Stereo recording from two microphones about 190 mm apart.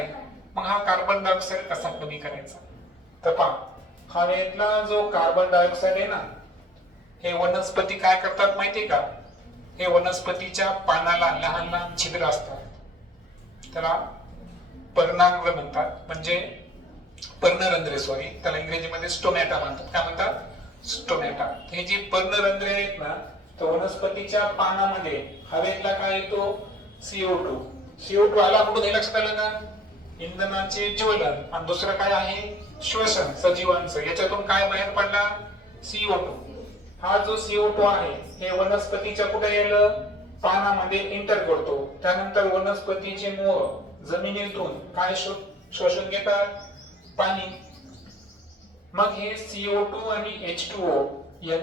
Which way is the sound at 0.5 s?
5° right (ahead or behind).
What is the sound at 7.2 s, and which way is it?
A man's voice, centre (ahead or behind).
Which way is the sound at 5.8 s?
25° left (ahead or behind).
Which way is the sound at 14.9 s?
Centre (ahead or behind).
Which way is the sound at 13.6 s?
Centre (ahead or behind).